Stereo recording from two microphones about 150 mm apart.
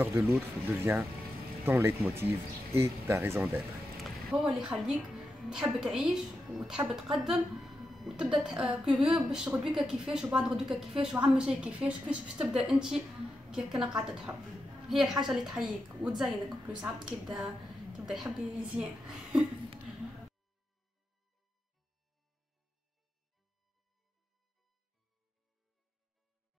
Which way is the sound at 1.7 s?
15° right (ahead or behind).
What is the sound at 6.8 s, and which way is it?
A woman's voice, 25° right (ahead or behind).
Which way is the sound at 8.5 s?
10° right (ahead or behind).